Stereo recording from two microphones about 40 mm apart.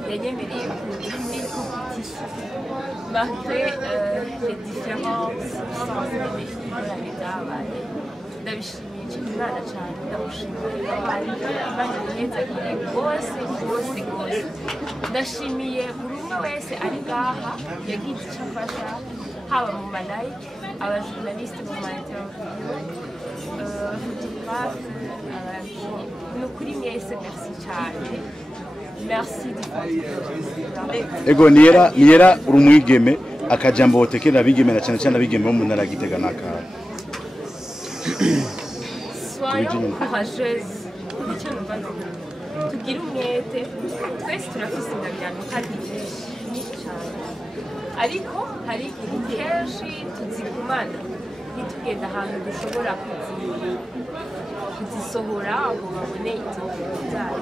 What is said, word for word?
yanyemereye kugira une compétition malgré les différences sanzwe bitabaye ndabishimiye Imana cyane ndamushimiye Imana yihezagire rwose rwose rwose ndashimiye buri umwe wese ari ngaha yagize icyo afasha haba mu malayike abajournaliste mu ma-interview abafotografe ni ukuri mwese merci cyane merci ego niyera niyera uri umwigeme akajambo wotekera abigeme na cyane cyane abigeme bo mu ntara ya Gitega n'Akara soyons courageuses nicyo numva tugira umwete twese turafise ingabirano kandi nyinshi cyane ariko hari igihe kenshi tuzigumana ntitugenda ahantu dushobora kuzisohora ngo babone izo byayo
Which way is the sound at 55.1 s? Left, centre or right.
Centre.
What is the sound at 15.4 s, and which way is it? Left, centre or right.
A man's voice, centre.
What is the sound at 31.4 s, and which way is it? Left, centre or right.
A man's voice, left.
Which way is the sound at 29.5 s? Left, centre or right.
Centre.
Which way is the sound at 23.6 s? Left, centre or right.
Centre.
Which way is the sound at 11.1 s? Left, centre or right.
Centre.